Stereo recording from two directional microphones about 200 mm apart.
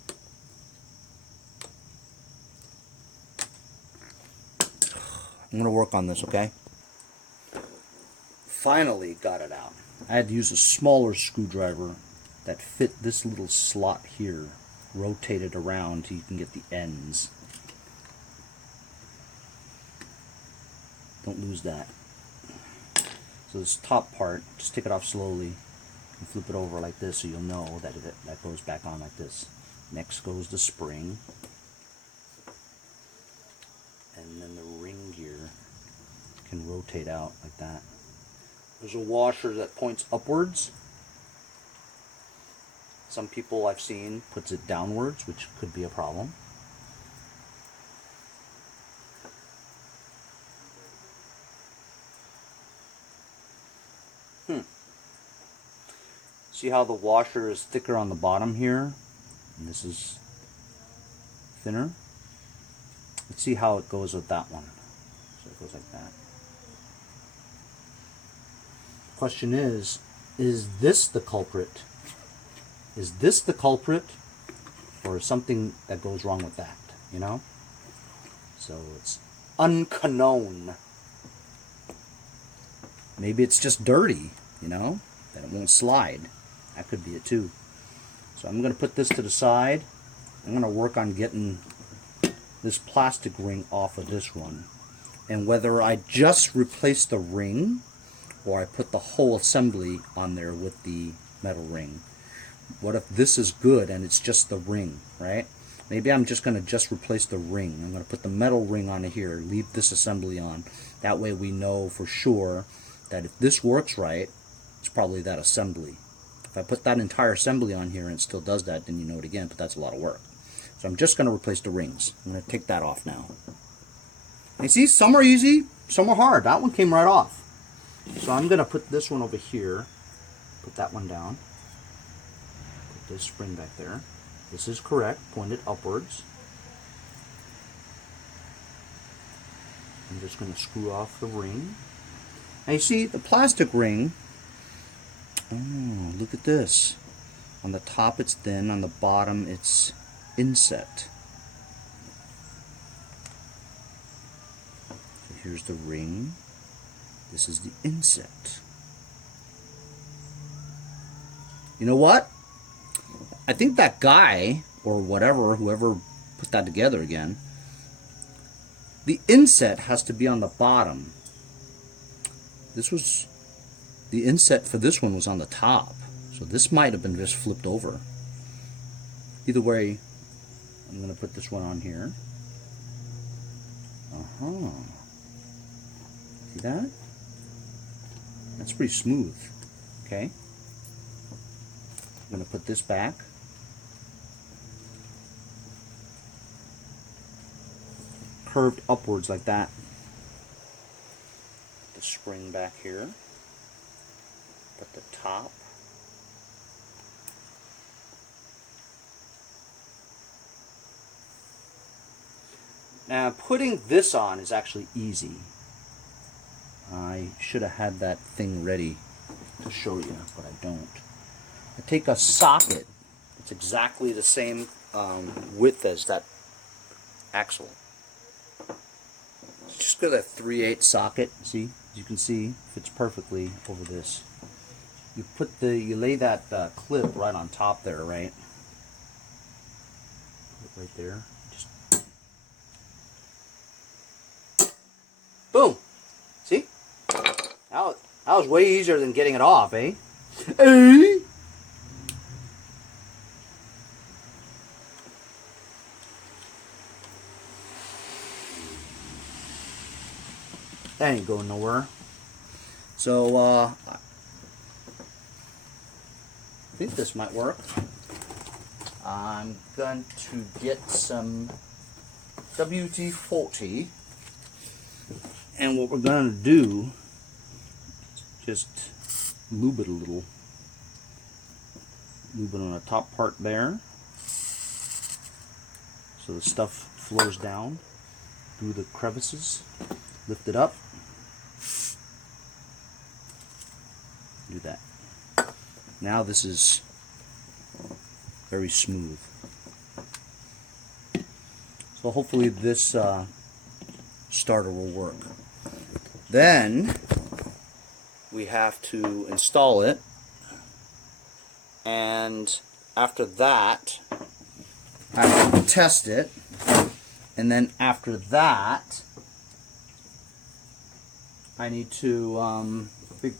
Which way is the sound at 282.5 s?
35° right (ahead or behind).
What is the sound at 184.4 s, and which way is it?
Speech, 45° right (ahead or behind).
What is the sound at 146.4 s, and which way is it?
Speech, 50° right (ahead or behind).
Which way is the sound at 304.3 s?
55° right (ahead or behind).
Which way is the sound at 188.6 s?
50° right (ahead or behind).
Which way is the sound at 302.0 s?
45° right (ahead or behind).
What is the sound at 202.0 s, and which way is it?
Speech, 45° right (ahead or behind).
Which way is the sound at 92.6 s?
40° right (ahead or behind).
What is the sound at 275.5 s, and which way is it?
Speech, 45° right (ahead or behind).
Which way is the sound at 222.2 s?
30° right (ahead or behind).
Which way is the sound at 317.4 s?
50° right (ahead or behind).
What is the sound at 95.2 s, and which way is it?
Speech, 50° right (ahead or behind).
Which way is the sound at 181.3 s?
45° right (ahead or behind).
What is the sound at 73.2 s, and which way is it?
Speech, 30° right (ahead or behind).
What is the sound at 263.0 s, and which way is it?
Speech, 55° right (ahead or behind).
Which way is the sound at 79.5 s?
30° right (ahead or behind).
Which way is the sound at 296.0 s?
50° right (ahead or behind).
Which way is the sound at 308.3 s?
35° right (ahead or behind).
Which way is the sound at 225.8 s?
25° right (ahead or behind).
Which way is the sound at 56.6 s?
35° right (ahead or behind).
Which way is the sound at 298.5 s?
50° right (ahead or behind).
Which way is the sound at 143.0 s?
45° right (ahead or behind).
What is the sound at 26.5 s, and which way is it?
Speech, 25° right (ahead or behind).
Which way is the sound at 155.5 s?
55° right (ahead or behind).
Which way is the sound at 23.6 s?
40° right (ahead or behind).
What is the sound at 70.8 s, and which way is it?
Speech, 25° right (ahead or behind).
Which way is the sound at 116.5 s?
50° right (ahead or behind).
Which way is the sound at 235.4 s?
40° right (ahead or behind).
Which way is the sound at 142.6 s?
25° right (ahead or behind).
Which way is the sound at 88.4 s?
45° right (ahead or behind).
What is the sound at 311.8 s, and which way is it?
Speech, 25° right (ahead or behind).